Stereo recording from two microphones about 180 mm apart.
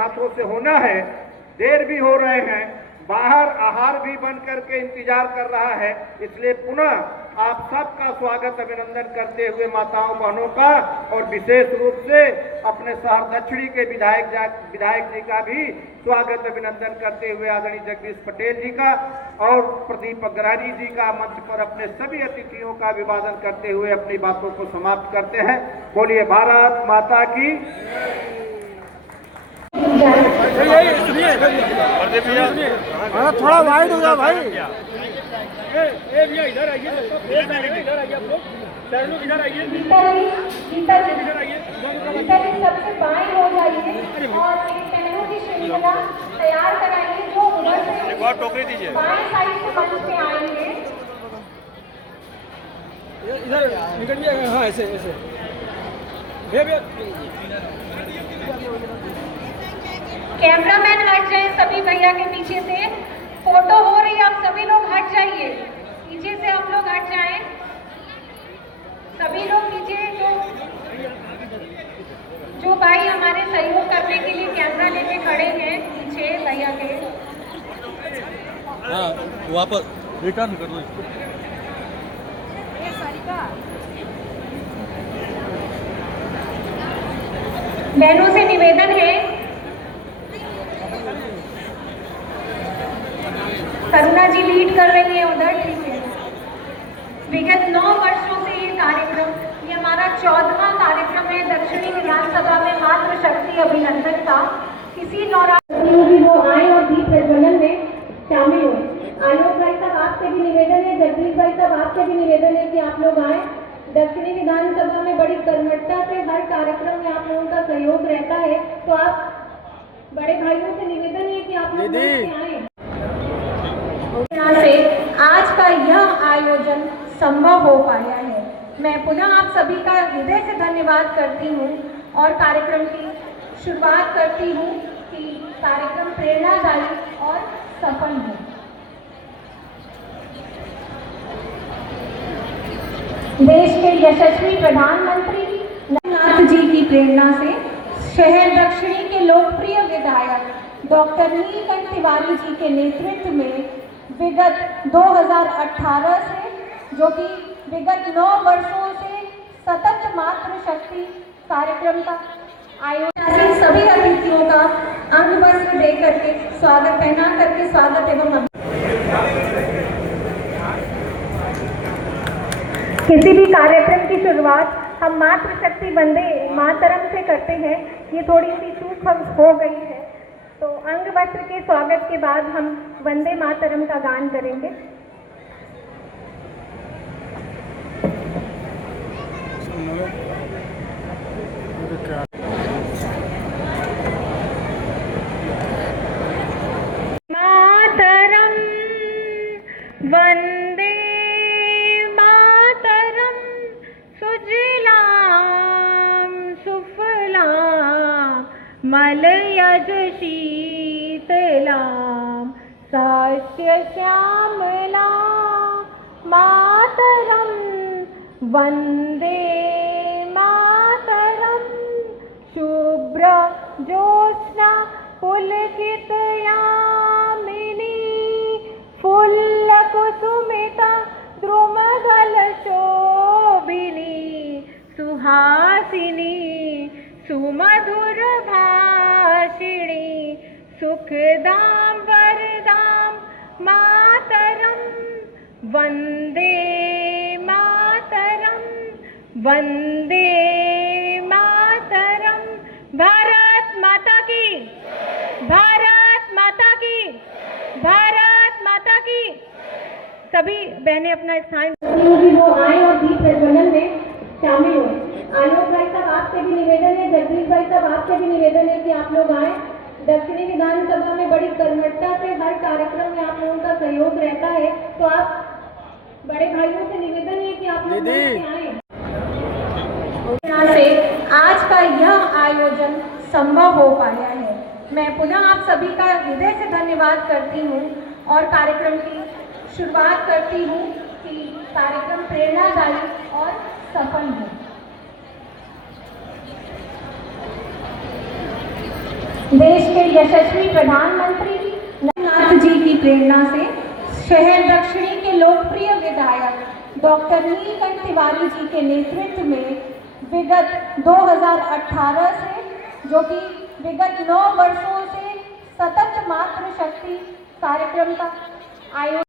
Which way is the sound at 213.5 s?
25° right (ahead or behind).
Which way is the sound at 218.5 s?
30° right (ahead or behind).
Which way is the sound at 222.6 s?
30° right (ahead or behind).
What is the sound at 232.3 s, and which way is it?
Female singing, 45° right (ahead or behind).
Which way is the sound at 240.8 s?
50° right (ahead or behind).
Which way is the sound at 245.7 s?
55° right (ahead or behind).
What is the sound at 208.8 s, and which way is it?
A woman's voice, 70° right (ahead or behind).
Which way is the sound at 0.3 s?
65° right (ahead or behind).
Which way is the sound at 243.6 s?
55° right (ahead or behind).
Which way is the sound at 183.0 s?
25° right (ahead or behind).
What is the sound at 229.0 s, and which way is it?
Child singing, 25° right (ahead or behind).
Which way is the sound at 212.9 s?
45° right (ahead or behind).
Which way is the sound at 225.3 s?
20° right (ahead or behind).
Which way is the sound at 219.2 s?
25° right (ahead or behind).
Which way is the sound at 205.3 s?
55° right (ahead or behind).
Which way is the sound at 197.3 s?
45° right (ahead or behind).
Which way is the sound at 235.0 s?
70° right (ahead or behind).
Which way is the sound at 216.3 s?
25° right (ahead or behind).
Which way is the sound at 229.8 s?
35° right (ahead or behind).